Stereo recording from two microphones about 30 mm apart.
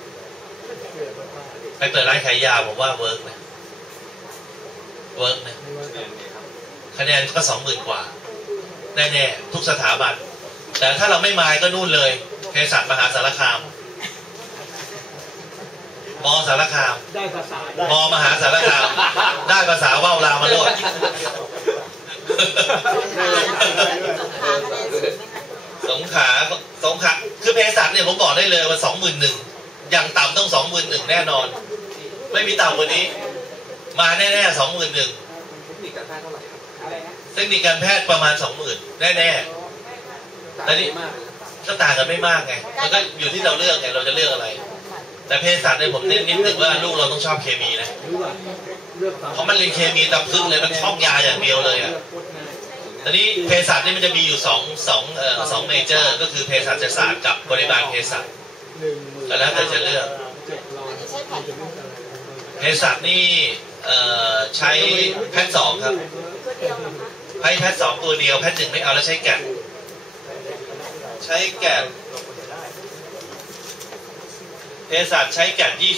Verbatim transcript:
ไปเปิดร้านขายยาผมว่าเวิร์กนะเวิร์กนะคะแนนก็สองหมื่นกว่าแน่ๆทุกสถาบันแต่ถ้าเราไม่มาก็นู่นเลยเภสัชมหาสารคามมอสารคามได้ภาษามอมหาสารคามได้ภาษาว่าวลาวมาโลดสงขลาสงขลาคือเภสัชเนี่ยผมบอกได้เลยว่าสองหมื่นหนึ่งอย่างต่ำต้องสองหมื่นหนึ่งแน่นอนไม่มีต่ำกว่านี้มาแน่ๆสองหมื่นหนึ่งเทคนิคการแพทย์ประมาณสองหมื่นแน่ๆแต่นี่ก็ต่างกันไม่มากไงมันก็อยู่ที่เราเลือกไงเราจะเลือกอะไรแต่เภสัชเนี่ยผมเน้นนิดนึงว่าลูกเราต้องชอบเคมีนะเพราะมันเรียนเคมีตามพื้นเลยมันท่องยาอย่างเดียวเลยอ่ะตอนนี้เภสัชนี่มันจะมีอยู่สองสองเอ่อสองเมเจอร์ก็คือเภสัชศาสตร์กับบริบาลเภสัชก็แล้วแต่จะเลือกเภสัชนี่เอ่อใช้แพทย์สองครับให้แพทย์สองตัวเดียวแพทย์หนึ่งไม่เอาแล้วใช้แกะใช้แกะเภสัชใช้แกะยี่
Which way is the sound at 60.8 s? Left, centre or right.
Centre.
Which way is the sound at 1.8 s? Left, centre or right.
Centre.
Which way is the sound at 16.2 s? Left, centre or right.
Centre.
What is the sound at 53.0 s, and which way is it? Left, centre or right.
A man's voice, centre.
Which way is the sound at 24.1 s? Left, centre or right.
Centre.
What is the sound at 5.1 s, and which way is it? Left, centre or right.
A man's voice, centre.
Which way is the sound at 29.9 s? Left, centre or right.
Centre.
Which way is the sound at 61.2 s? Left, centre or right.
Left.